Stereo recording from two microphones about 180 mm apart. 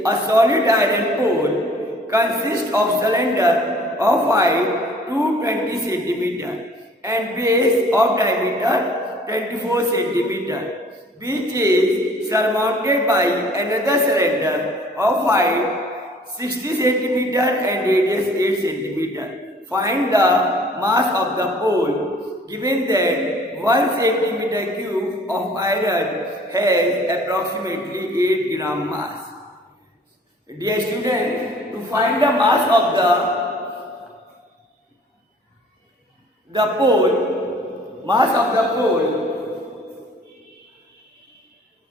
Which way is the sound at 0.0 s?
15° right (ahead or behind).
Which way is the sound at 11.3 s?
15° right (ahead or behind).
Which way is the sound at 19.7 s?
15° right (ahead or behind).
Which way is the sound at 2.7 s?
15° right (ahead or behind).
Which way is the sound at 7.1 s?
15° right (ahead or behind).